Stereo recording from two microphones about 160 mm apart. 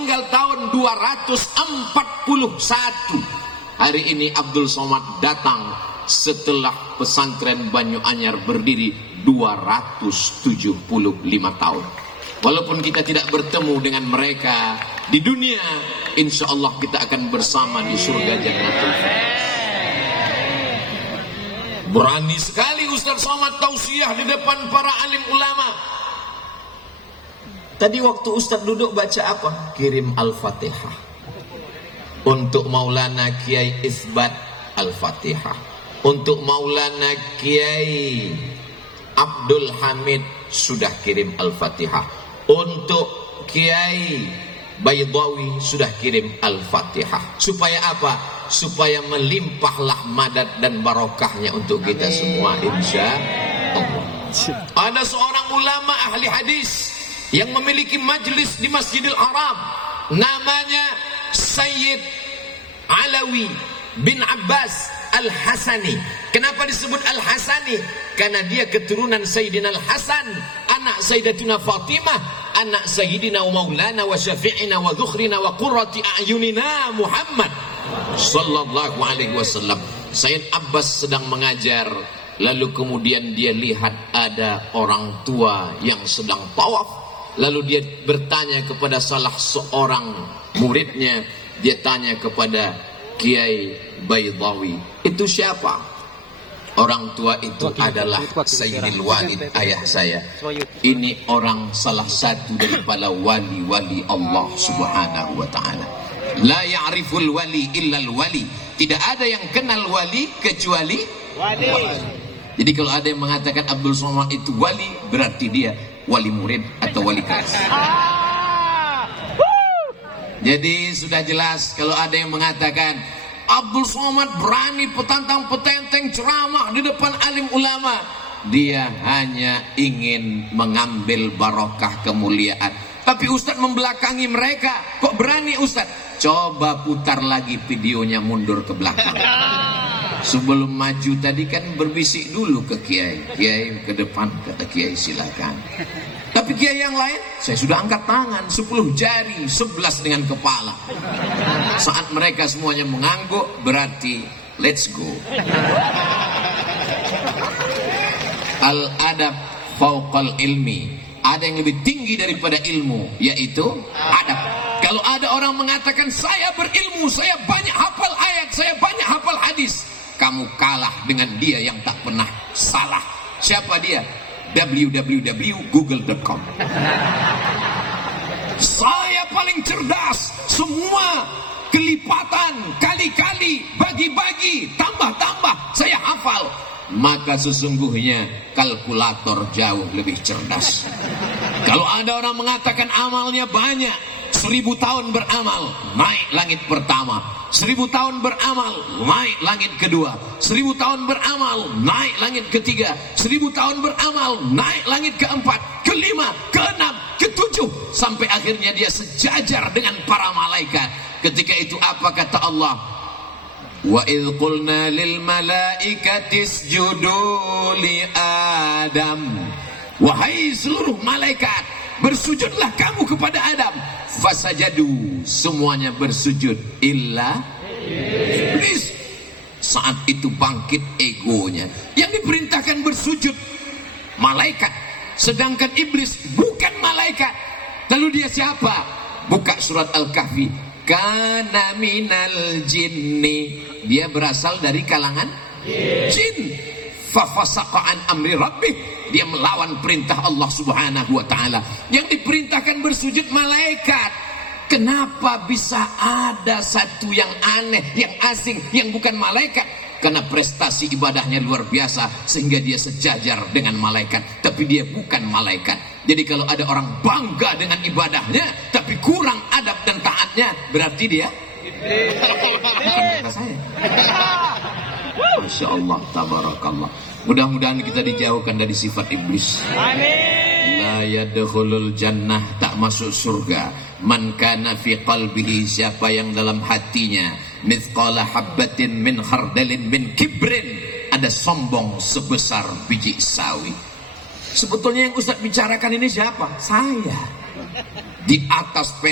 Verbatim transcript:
Tanggal tahun dua ratus empat puluh satu. Hari ini Abdul Somad datang setelah pesantren Banyu Anyar berdiri dua ratus tujuh puluh lima tahun. Walaupun kita tidak bertemu dengan mereka di dunia, insya Allah kita akan bersama di surga Jannatul Firdaus. Berani sekali Ustaz Somad tausiah di depan para alim ulama. Tadi waktu Ustaz duduk baca apa? Kirim Al-Fatihah. Untuk Maulana Kiai Isbat Al-Fatihah. Untuk Maulana Kiai Abdul Hamid sudah kirim Al-Fatihah. Untuk Kiai Baydawi sudah kirim Al-Fatihah. Supaya apa? Supaya melimpahlah madat dan barokahnya untuk kita semua, insya Allah. Ada seorang ulama ahli hadis yang memiliki majlis di Masjidil Haram, namanya Sayyid Alawi bin Abbas Al-Hasani. Kenapa disebut Al-Hasani? Karena dia keturunan Sayyidina Al-Hasan, anak Sayyidatina Fatimah, anak Sayyidina Maulana wa Syafi'ina wa Dhukhrina wa Qurrati A'yunina Muhammad sallallahu alaihi wasallam. Sayyid Abbas sedang mengajar, lalu kemudian dia lihat ada orang tua yang sedang tawaf. Lalu dia bertanya kepada salah seorang muridnya, dia tanya kepada Kiai Baydawi, itu siapa? Orang tua itu adalah Sayyidil Walid, ayah saya. Ini orang salah satu daripada wali-wali Allah subhanahu wa ta'ala. La ya'riful wali illal wali. Tidak ada yang kenal wali kecuali wali. Jadi kalau ada yang mengatakan Abdul Somad itu wali, berarti dia wali murid atau wali kelas. Jadi sudah jelas kalau ada yang mengatakan Abdul Somad berani petantang petenteng ceramah di depan alim ulama, dia hanya ingin mengambil barokah kemuliaan. Tapi Ustadz membelakangi mereka. Kok berani Ustadz? Coba putar lagi videonya mundur ke belakang. Sebelum maju tadi kan berbisik dulu ke Kiai. Kiai ke depan, kata Kiai silakan. Tapi Kiai yang lain, saya sudah angkat tangan, sepuluh jari, sebelas dengan kepala. Saat mereka semuanya mengangguk, berarti let's go. Al-adab fauqal ilmi. Ada yang lebih tinggi daripada ilmu, yaitu adab. Kalau ada orang mengatakan saya berilmu, saya banyak hafal ayat, saya banyak hafal hadis, kamu kalah dengan dia yang tak pernah salah. Siapa dia? w w w titik google titik com. Saya paling cerdas, semua kelipatan, kali-kali, bagi-bagi, tambah-tambah, saya hafal. Maka sesungguhnya kalkulator jauh lebih cerdas. Kalau ada orang mengatakan amalnya banyak, seribu tahun beramal, naik langit pertama. Seribu tahun beramal, naik langit kedua. Seribu tahun beramal, naik langit ketiga. Seribu tahun beramal, naik langit keempat, kelima, keenam, ketujuh. Sampai akhirnya dia sejajar dengan para malaikat. Ketika itu apa kata Allah? Wa idh qulna lil malaikati isjudu li Adam. Wahai seluruh malaikat, bersujudlah kamu kepada Adam. Fasajadu, semuanya bersujud illa iblis. Saat itu bangkit egonya. Yang diperintahkan bersujud malaikat, sedangkan iblis bukan malaikat. Lalu dia siapa? Buka surat Al-Kahfi. Kana minal jinni, dia berasal dari kalangan jin. Fafasaqa an amri rabbih, dia melawan perintah Allah subhanahu wa ta'ala. Yang diperintahkan bersujud malaikat. Kenapa bisa ada satu yang aneh, yang asing, yang bukan malaikat? Karena prestasi ibadahnya luar biasa, sehingga dia sejajar dengan malaikat. Tapi dia bukan malaikat. Jadi kalau ada orang bangga dengan ibadahnya, tapi kurang adab dan taatnya, berarti dia bukan kata saya. Masya Allah, tabarakallah. Mudah-mudahan kita dijauhkan dari sifat iblis. Amin. La yadkhulul jannah, tak masuk surga. Man kana fi qalbihi, siapa yang dalam hatinya mithqala habbatin min khardalin min kibrin, ada sombong sebesar biji sawi. Sebetulnya yang Ustaz bicarakan ini siapa? Saya. Di atas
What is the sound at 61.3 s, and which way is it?
Music, 35° left (ahead or behind).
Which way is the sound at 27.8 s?
30° left (ahead or behind).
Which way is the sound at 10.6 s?
30° left (ahead or behind).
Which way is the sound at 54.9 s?
30° left (ahead or behind).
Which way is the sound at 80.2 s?
35° left (ahead or behind).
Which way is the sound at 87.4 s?
30° left (ahead or behind).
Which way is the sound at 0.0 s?
30° left (ahead or behind).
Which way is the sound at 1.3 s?
30° left (ahead or behind).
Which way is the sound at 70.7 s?
30° left (ahead or behind).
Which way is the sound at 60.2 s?
35° left (ahead or behind).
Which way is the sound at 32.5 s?
30° left (ahead or behind).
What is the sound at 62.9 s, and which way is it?
A man's voice, 30° left (ahead or behind).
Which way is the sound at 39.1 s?
30° left (ahead or behind).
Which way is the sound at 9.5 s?
30° right (ahead or behind).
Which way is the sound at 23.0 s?
30° left (ahead or behind).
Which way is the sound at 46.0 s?
30° left (ahead or behind).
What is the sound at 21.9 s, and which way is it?
A man's voice, 30° left (ahead or behind).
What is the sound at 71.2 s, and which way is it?
A man's voice, 30° left (ahead or behind).